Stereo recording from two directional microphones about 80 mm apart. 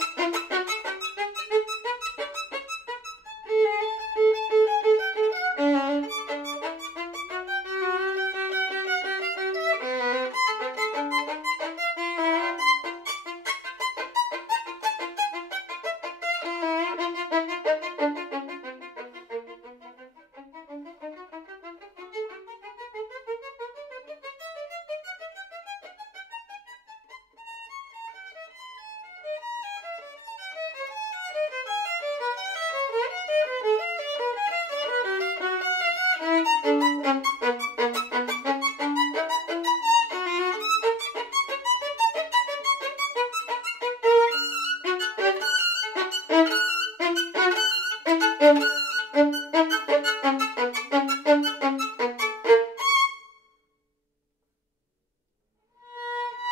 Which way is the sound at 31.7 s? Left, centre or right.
Right.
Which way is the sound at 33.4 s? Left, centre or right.
Right.